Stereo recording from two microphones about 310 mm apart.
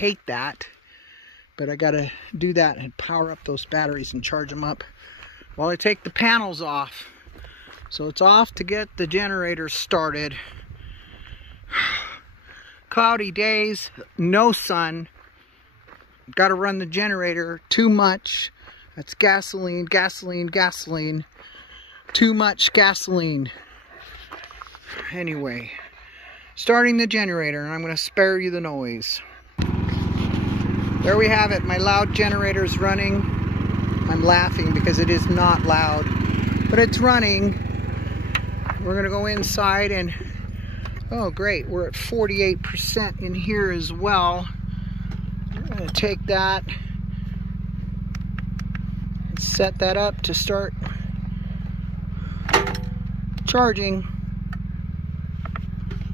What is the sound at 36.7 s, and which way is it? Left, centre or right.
Speech, centre.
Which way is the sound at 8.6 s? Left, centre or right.
Centre.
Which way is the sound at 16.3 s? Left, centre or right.
Centre.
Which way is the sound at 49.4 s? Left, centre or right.
Centre.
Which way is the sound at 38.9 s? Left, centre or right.
Centre.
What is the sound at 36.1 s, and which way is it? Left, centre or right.
Vehicle, right.